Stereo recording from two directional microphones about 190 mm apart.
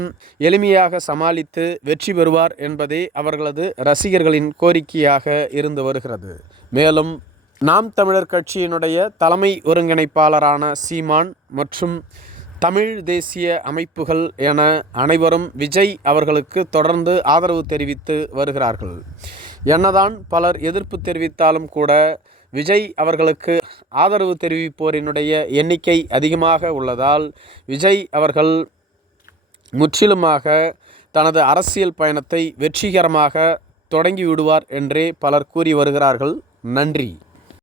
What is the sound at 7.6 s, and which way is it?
Speech, 10° right (ahead or behind).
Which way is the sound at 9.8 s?
45° right (ahead or behind).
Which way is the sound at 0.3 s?
55° right (ahead or behind).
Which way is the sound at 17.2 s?
25° right (ahead or behind).